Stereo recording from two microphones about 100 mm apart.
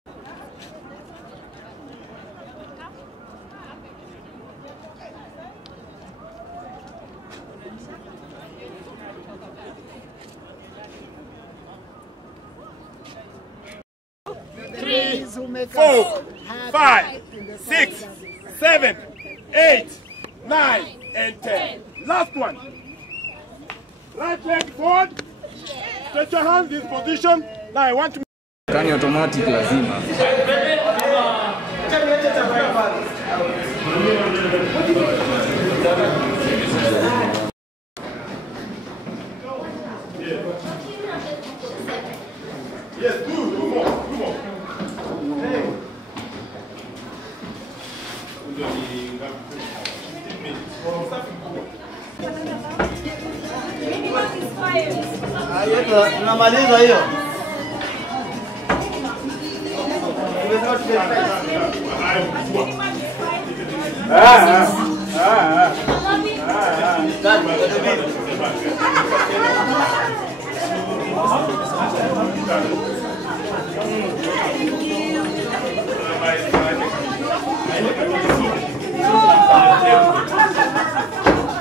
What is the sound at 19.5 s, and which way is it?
Speech, 35° left (ahead or behind).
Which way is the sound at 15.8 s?
25° right (ahead or behind).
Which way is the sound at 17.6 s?
Centre (ahead or behind).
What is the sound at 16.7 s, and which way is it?
Speech, 10° right (ahead or behind).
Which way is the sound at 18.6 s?
20° left (ahead or behind).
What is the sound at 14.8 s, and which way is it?
Chatter, 10° left (ahead or behind).